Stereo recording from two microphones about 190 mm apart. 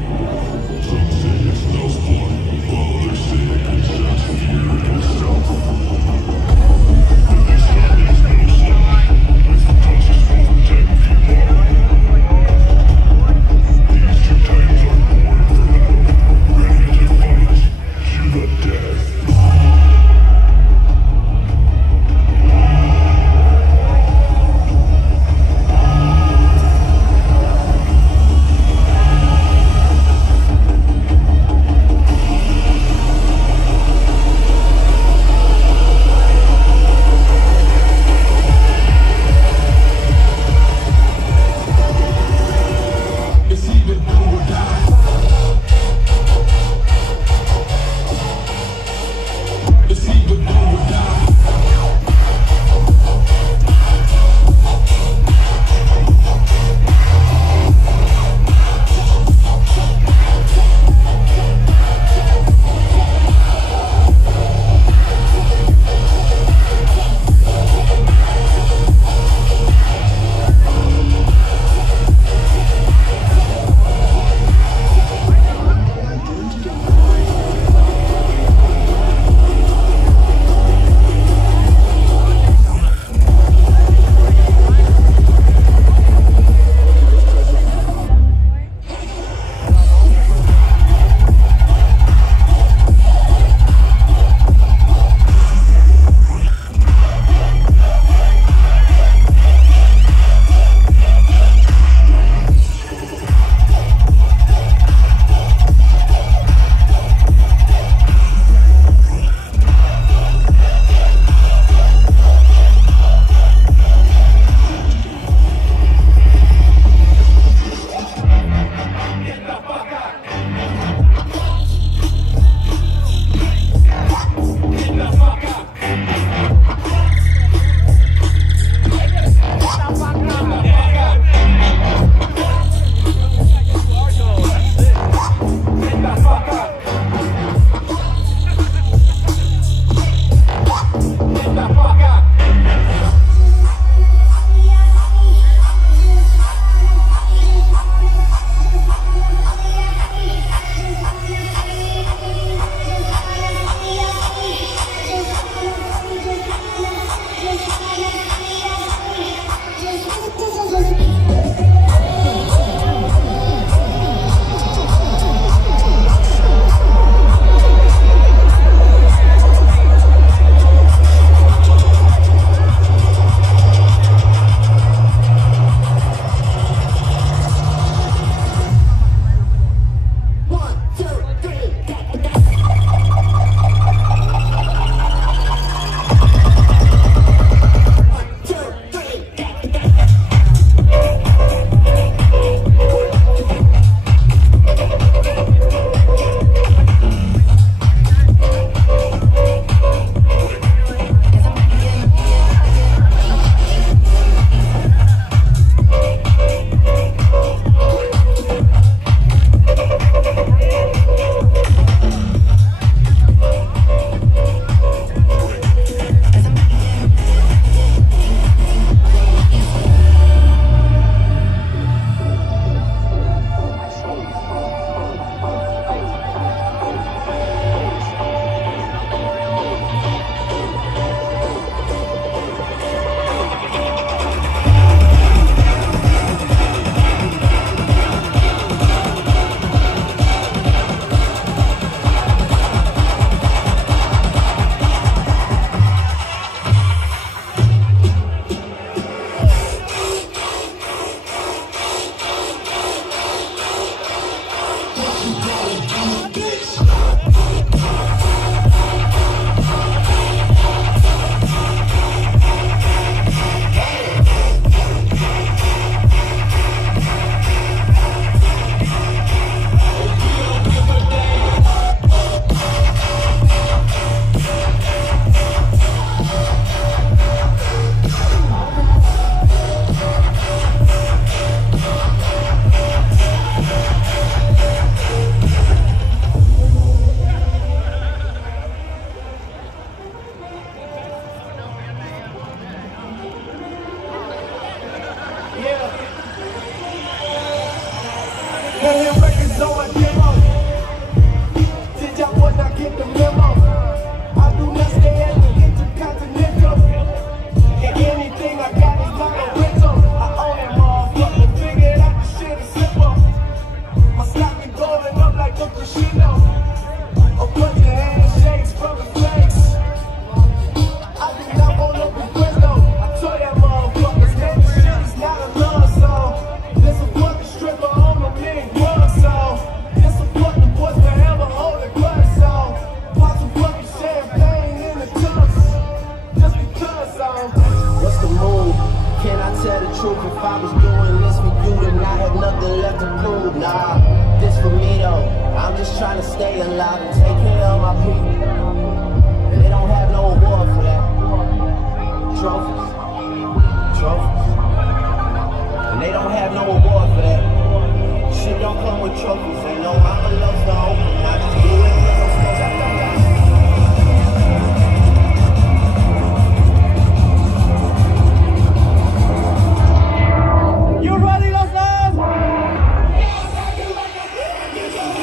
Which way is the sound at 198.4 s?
30° right (ahead or behind).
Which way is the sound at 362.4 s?
40° right (ahead or behind).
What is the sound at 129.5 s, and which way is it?
Music, 20° right (ahead or behind).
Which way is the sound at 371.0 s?
35° right (ahead or behind).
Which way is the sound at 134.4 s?
Centre (ahead or behind).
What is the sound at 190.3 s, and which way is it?
Music, 35° right (ahead or behind).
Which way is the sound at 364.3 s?
35° right (ahead or behind).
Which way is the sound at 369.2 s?
35° right (ahead or behind).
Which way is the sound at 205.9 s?
30° right (ahead or behind).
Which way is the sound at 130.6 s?
35° right (ahead or behind).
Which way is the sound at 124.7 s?
35° right (ahead or behind).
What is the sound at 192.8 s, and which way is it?
Music, 35° right (ahead or behind).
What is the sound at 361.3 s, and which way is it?
Speech, 40° right (ahead or behind).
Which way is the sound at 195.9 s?
40° right (ahead or behind).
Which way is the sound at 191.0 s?
10° left (ahead or behind).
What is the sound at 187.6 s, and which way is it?
Music, 20° left (ahead or behind).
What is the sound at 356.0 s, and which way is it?
Speech, 35° right (ahead or behind).